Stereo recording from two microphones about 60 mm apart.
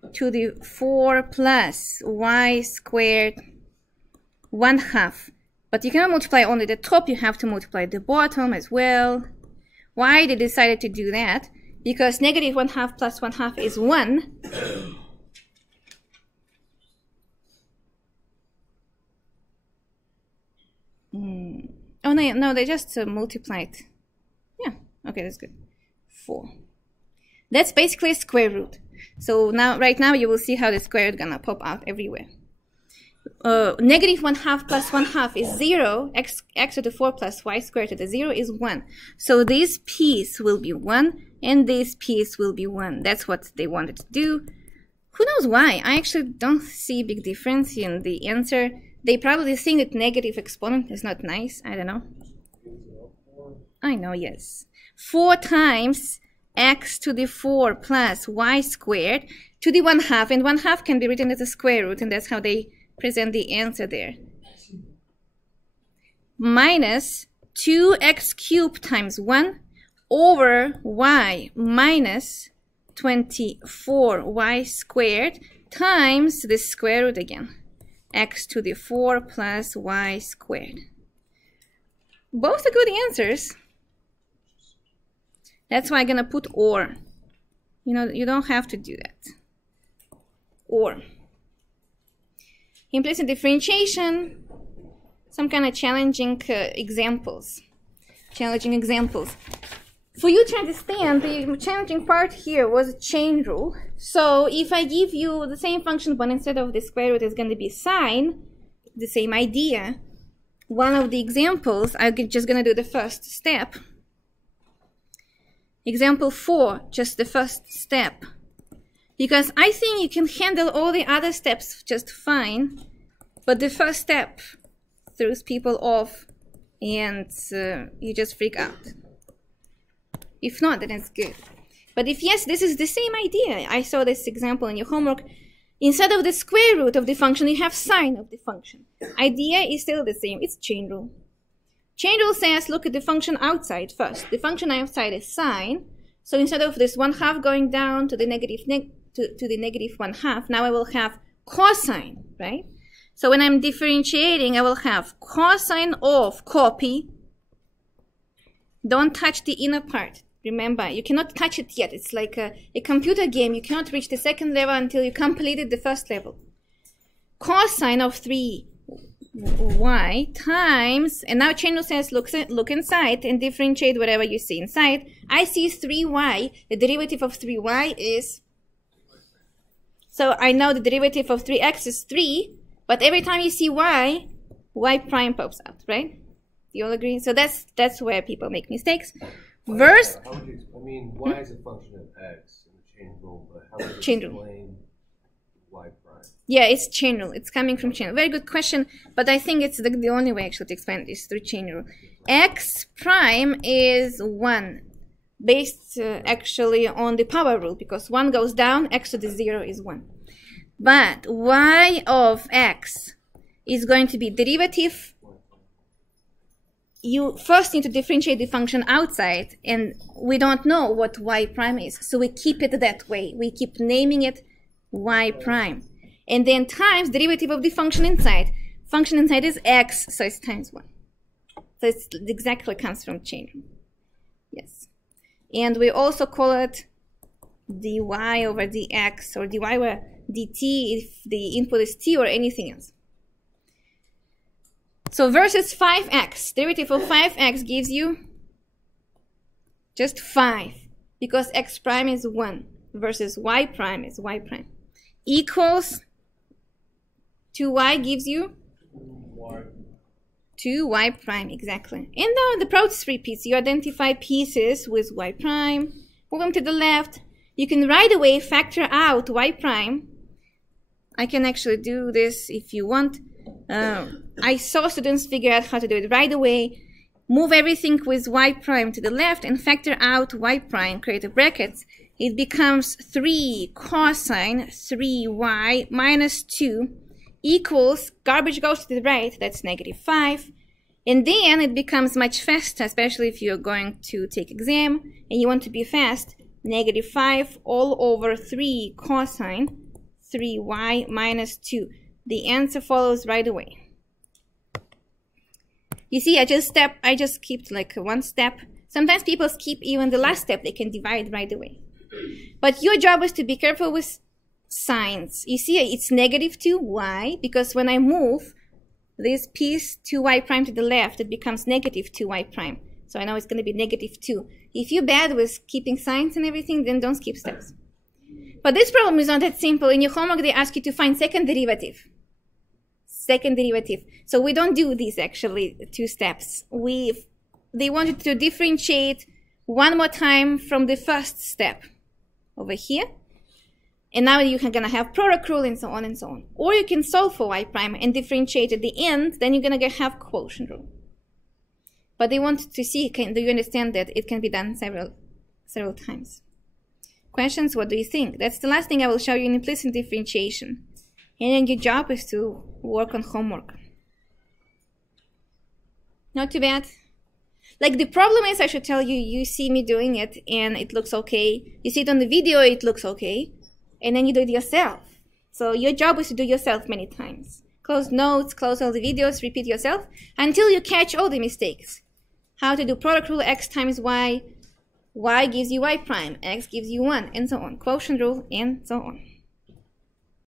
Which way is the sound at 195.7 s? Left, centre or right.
Centre.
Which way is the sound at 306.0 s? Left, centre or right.
Centre.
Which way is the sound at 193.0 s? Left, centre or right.
Centre.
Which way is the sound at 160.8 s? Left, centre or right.
Centre.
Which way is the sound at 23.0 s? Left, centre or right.
Centre.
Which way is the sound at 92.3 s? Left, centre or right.
Centre.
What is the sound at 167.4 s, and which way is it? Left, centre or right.
A woman's voice, centre.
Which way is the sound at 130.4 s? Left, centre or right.
Centre.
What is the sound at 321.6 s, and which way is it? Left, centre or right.
A woman's voice, centre.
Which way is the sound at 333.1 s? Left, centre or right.
Centre.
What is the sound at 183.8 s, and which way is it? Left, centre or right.
A woman's voice, centre.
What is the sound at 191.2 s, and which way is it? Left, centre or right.
A woman's voice, centre.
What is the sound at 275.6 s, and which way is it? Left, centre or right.
A woman's voice, centre.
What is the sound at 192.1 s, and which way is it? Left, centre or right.
Speech, centre.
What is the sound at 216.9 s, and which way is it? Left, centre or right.
Speech, centre.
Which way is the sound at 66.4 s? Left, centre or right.
Centre.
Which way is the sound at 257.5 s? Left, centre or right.
Centre.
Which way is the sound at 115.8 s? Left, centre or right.
Centre.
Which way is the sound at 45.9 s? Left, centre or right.
Centre.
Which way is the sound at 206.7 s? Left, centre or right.
Centre.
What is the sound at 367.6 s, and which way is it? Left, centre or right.
A woman's voice, centre.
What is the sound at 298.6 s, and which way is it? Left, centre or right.
A woman's voice, centre.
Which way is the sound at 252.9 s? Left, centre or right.
Centre.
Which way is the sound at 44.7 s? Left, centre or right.
Centre.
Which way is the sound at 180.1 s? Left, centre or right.
Centre.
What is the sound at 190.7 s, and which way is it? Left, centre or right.
Speech, centre.